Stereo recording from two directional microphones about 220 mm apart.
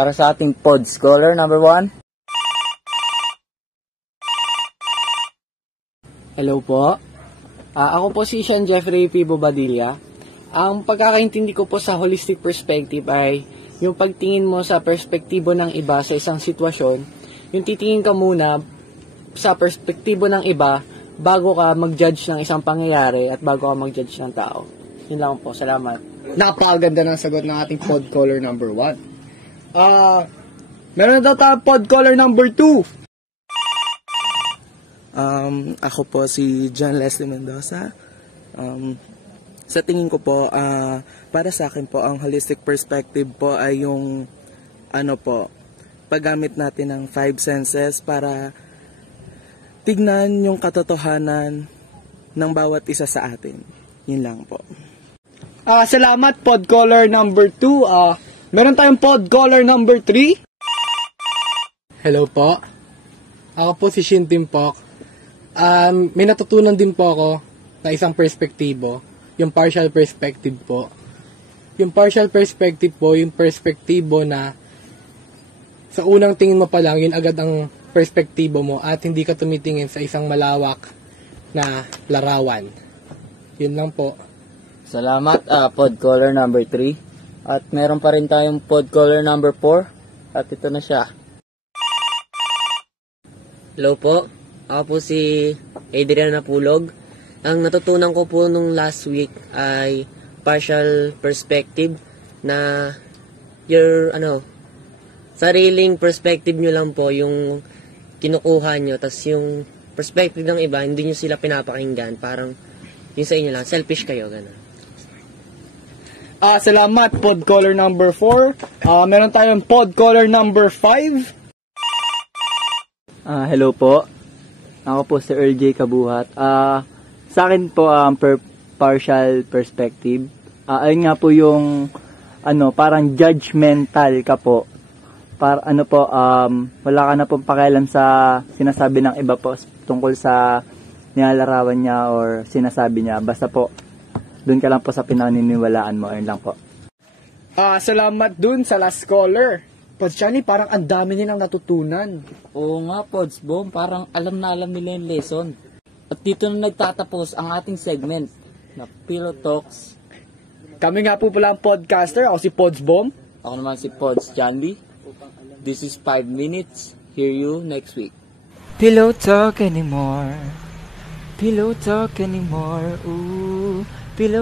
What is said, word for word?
Para sa ating pods, caller number one. Hello po. Uh, ako po si Sean Jeffrey P. Bobadilla. Ang pagkakaintindi ko po sa holistic perspective ay yung pagtingin mo sa perspektibo ng iba sa isang sitwasyon, yung titingin ka muna sa perspektibo ng iba bago ka mag-judge ng isang pangyayari at bago ka mag-judge ng tao. Yun lang po. Salamat. Napakaganda ng sagot ng ating pod caller number one. Ah, uh, meron na daw tayo pod caller number two. Um, ako po si John Leslie Mendoza. Um, sa tingin ko po, uh, para sa akin po, ang holistic perspective po ay yung, ano po, paggamit natin ng five senses para tignan yung katotohanan ng bawat isa sa atin. Yun lang po. Ah, uh, salamat pod caller number two. Ah, uh, meron tayong pod caller number three. Hello po. Ako po si Shin Timpok. Um, may natutunan din po ako na isang perspektibo, yung partial perspective po. Yung partial perspective po, yung perspektibo na sa unang tingin mo pa lang, yun agad ang perspektibo mo at hindi ka tumitingin sa isang malawak na larawan. Yun lang po. Salamat, uh, pod caller number three. At meron pa rin tayong pod caller number four. At ito na siya. Hello po. Ako po si Adrian Napulog. Ang natutunan ko po nung last week ay partial perspective na your ano sariling perspective nyo lang po yung kinukuha nyo. Tapos yung perspective ng iba, hindi nyo sila pinapakinggan. Parang yung sa inyo lang. Selfish kayo. Ganun. Ah, uh, salamat pod caller number four. Ah, uh, meron tayong pod caller number five. Ah, uh, hello po. Ako po si Earl J. Kabuhat. Ah, uh, sa akin po ang um, per partial perspective. Ah, uh, ayun nga po yung ano, parang judgmental ka po. Para ano po, um wala ka na pong pakialam sa sinasabi ng iba po tungkol sa nilalarawan niya or sinasabi niya. Basta po doon ka lang po sa pinaniniwalaan mo. Ayun lang po. Ah, uh, salamat dun sa last caller. Pods Chani, parang ang dami nilang natutunan. Oo nga, Pods Boom. Parang alam na alam nila yung lesson. At dito na nagtatapos ang ating segment na Pillow Talks. Kami nga po pala ang podcaster. Ako si Pods Boom. Ako naman si Pods Chani. This is five minutes. Hear you next week. Pillow Talk anymore. Pillow Talk anymore. Ooh. Pillow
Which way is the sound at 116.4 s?
35° left (ahead or behind).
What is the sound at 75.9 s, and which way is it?
A man's voice, 40° right (ahead or behind).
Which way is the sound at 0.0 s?
15° left (ahead or behind).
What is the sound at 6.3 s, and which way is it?
Speech, 25° left (ahead or behind).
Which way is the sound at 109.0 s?
45° right (ahead or behind).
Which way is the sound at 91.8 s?
Centre (ahead or behind).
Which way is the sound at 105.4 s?
45° right (ahead or behind).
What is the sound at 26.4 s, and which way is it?
A man's voice, 40° left (ahead or behind).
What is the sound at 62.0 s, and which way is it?
Speech, 40° right (ahead or behind).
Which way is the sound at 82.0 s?
40° right (ahead or behind).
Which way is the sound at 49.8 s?
45° left (ahead or behind).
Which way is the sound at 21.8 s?
25° left (ahead or behind).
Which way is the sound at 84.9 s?
20° left (ahead or behind).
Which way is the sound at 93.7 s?
45° right (ahead or behind).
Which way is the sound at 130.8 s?
5° right (ahead or behind).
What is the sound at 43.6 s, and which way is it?
A man's voice, 50° left (ahead or behind).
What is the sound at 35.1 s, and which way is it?
A man's voice, 45° left (ahead or behind).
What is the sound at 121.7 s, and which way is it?
Telephone bell ringing, centre (ahead or behind).